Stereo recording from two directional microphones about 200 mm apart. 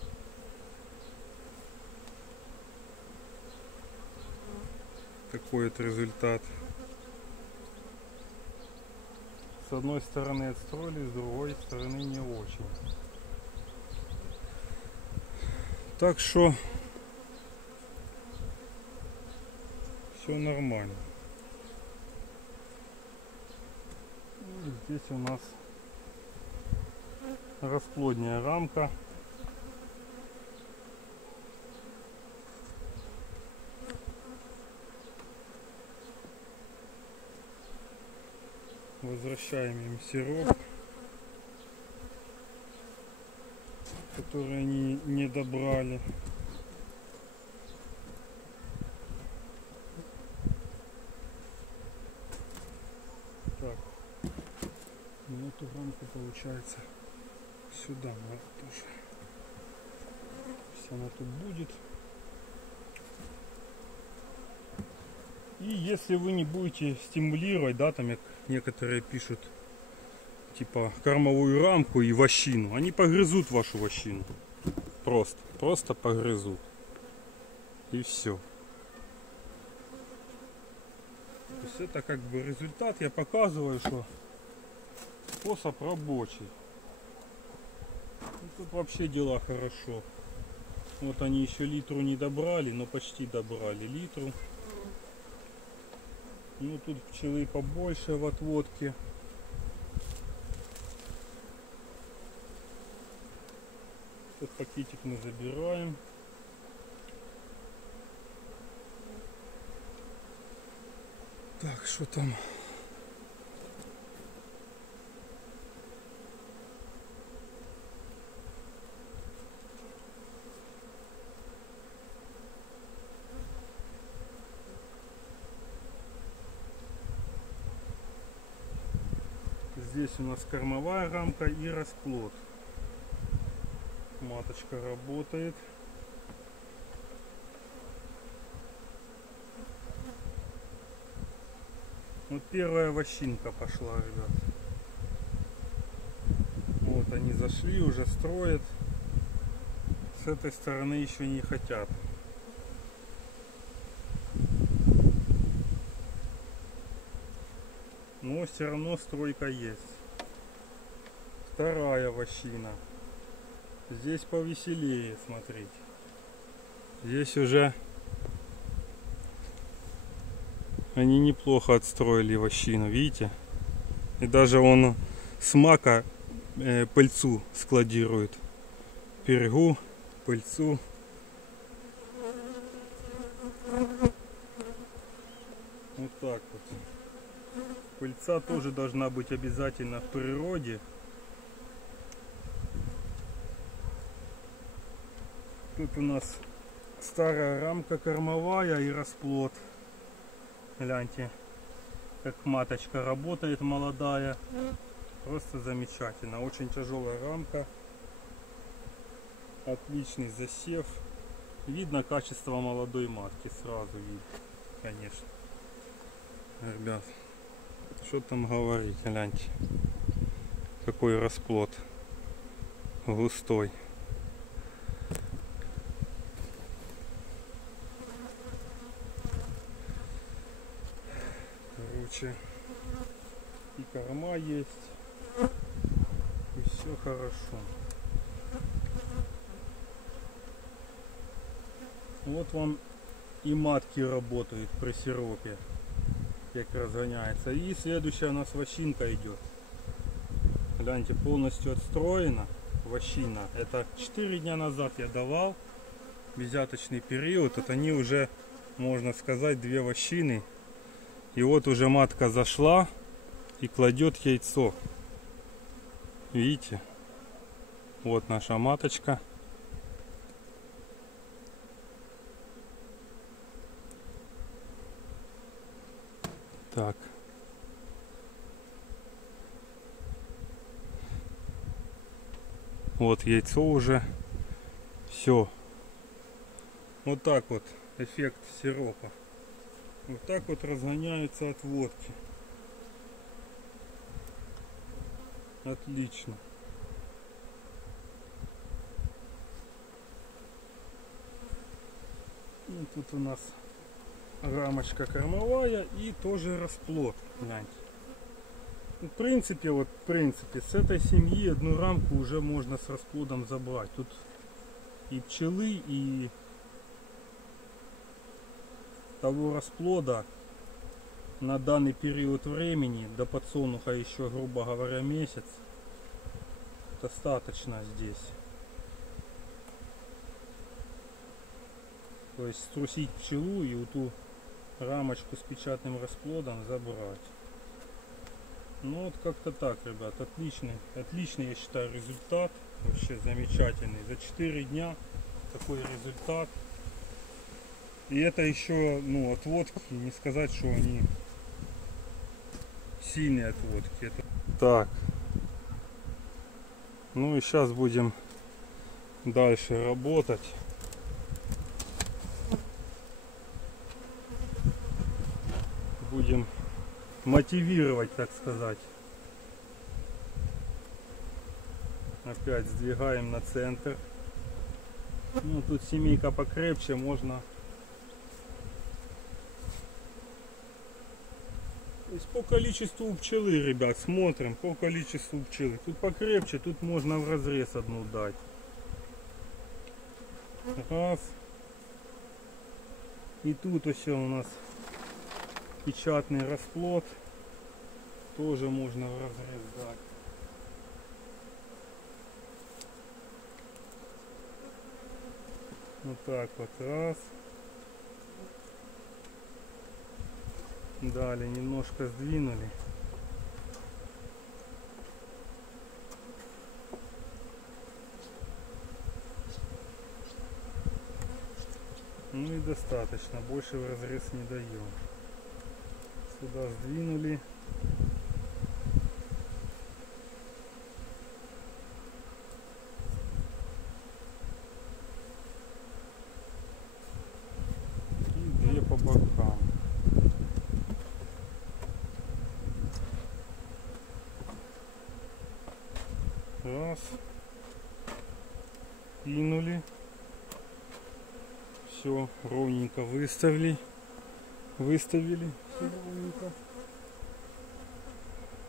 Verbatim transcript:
Такой вот результат. С одной стороны отстроили, с другой стороны не очень. Так что все нормально. Здесь у нас расплодная рамка. Возвращаем им сироп, который они не добрали. Так, ну эту рамку получается сюда надо тоже. Она тут будет. И если вы не будете стимулировать, да, там некоторые пишут, типа кормовую рамку и вощину, они погрызут вашу вощину. Просто, просто погрызут. И все. То есть это как бы результат, я показываю, что способ рабочий. И тут вообще дела хорошо. Вот они еще литру не добрали, но почти добрали литру. Ну тут пчелы побольше в отводке. Этот пакетик мы забираем. Так, что там? Здесь у нас кормовая рамка и расплод. Маточка работает. Вот первая вощинка пошла, ребят. Вот они зашли, уже строят. С этой стороны еще не хотят. Но все равно стройка есть. Вторая вощина. Здесь повеселее, смотрите. Здесь уже они неплохо отстроили вощину, видите? И даже он с мака э, пыльцу складирует. Пергу, пыльцу. Вот так вот. Пыльца тоже должна быть обязательно в природе. Тут у нас старая рамка кормовая и расплод. Гляньте, как маточка работает молодая. Просто замечательно. Очень тяжелая рамка. Отличный засев. Видно качество молодой матки. Сразу видно, конечно. Ребят, что там говорить, гляньте. Какой расплод. Густой. Короче, и корма есть, и все хорошо. Вот вам и матки работают при сиропе, как разгоняется. И следующая у нас вощинка идет. Гляньте, полностью отстроена вощина. Это четыре дня назад я давал, взяточный период. Вот они уже, можно сказать, две вощины. И вот уже матка зашла и кладет яйцо. Видите? Вот наша маточка. Так. Вот яйцо уже. Все. Вот так вот эффект сиропа. Вот так вот разгоняются отводки. Отлично. И тут у нас рамочка кормовая и тоже расплод. Гляньте. В принципе, вот в принципе, с этой семьи одну рамку уже можно с расплодом забрать. Тут и пчелы, и того расплода на данный период времени, до подсолнуха еще, грубо говоря, месяц, достаточно здесь. То есть струсить пчелу и вот ту рамочку с печатным расплодом забрать. Ну вот как-то так, ребят, отличный, отличный, я считаю, результат, вообще замечательный. За четыре дня такой результат. И это еще, ну, отводки, не сказать, что они сильные отводки. Это... Так, ну и сейчас будем дальше работать. Будем мотивировать, так сказать. Опять сдвигаем на центр. Ну, тут семейка покрепче, можно. То есть по количеству пчелы, ребят, смотрим по количеству пчелы. Тут покрепче, тут можно в разрез одну дать. Раз. И тут еще у нас печатный расплод, тоже можно в разрез дать. Вот так вот, раз. Далее немножко сдвинули. Ну и достаточно, больше в разрез не даем. Сюда сдвинули. И две по бокам. Раз. Кинули. Все ровненько выставили. Выставили. Ровненько.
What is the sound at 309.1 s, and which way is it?
Bee, 25° left (ahead or behind).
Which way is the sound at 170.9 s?
35° left (ahead or behind).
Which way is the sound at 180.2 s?
50° left (ahead or behind).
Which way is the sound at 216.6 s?
60° left (ahead or behind).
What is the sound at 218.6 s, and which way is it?
Speech, 30° left (ahead or behind).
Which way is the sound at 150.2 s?
15° left (ahead or behind).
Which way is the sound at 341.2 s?
30° left (ahead or behind).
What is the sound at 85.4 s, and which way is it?
Speech, 25° left (ahead or behind).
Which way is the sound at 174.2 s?
45° left (ahead or behind).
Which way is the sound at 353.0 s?
55° left (ahead or behind).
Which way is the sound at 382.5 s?
30° left (ahead or behind).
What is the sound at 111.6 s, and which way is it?
Speech, 65° left (ahead or behind).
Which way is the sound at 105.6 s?
30° left (ahead or behind).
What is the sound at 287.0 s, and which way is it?
Bee, 45° left (ahead or behind).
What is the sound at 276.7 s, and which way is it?
Bee, 35° left (ahead or behind).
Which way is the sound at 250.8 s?
25° left (ahead or behind).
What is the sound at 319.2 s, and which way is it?
Bee, 25° left (ahead or behind).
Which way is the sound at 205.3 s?
15° left (ahead or behind).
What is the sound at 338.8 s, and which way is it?
Bee, 20° left (ahead or behind).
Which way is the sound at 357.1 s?
15° left (ahead or behind).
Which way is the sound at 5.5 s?
60° left (ahead or behind).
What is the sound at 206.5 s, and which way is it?
Speech, 20° left (ahead or behind).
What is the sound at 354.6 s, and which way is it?
Bee, 20° left (ahead or behind).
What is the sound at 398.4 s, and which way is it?
Bee, 35° left (ahead or behind).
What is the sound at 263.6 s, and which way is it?
Speech, 35° left (ahead or behind).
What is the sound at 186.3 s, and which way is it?
Bee, 30° left (ahead or behind).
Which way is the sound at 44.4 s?
40° left (ahead or behind).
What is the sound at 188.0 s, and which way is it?
Speech, 10° left (ahead or behind).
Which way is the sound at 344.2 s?
40° left (ahead or behind).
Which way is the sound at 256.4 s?
60° left (ahead or behind).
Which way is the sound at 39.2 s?
40° left (ahead or behind).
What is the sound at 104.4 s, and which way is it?
Bee, 35° left (ahead or behind).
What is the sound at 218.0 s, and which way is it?
Bee, 55° left (ahead or behind).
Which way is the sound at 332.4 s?
25° left (ahead or behind).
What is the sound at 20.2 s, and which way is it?
Speech, 55° left (ahead or behind).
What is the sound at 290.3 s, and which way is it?
Bee, 45° left (ahead or behind).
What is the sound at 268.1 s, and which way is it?
Insect, 35° left (ahead or behind).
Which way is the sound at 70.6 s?
45° left (ahead or behind).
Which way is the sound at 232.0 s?
55° left (ahead or behind).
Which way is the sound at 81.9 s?
55° left (ahead or behind).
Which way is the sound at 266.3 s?
35° left (ahead or behind).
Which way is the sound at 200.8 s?
10° left (ahead or behind).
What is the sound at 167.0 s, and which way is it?
A man's voice, 55° left (ahead or behind).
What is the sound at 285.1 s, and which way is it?
Bee, 35° left (ahead or behind).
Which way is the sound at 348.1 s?
55° left (ahead or behind).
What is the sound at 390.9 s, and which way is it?
Speech, 15° left (ahead or behind).